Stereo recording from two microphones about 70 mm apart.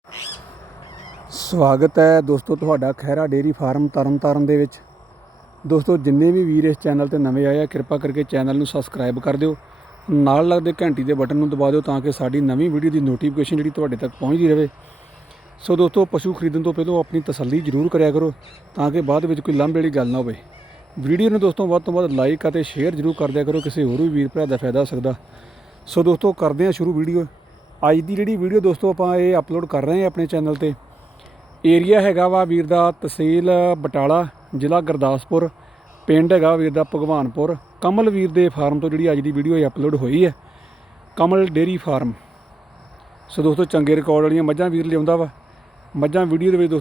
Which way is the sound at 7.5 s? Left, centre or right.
Centre.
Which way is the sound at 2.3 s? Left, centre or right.
Right.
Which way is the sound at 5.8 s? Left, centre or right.
Right.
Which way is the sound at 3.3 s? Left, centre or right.
Left.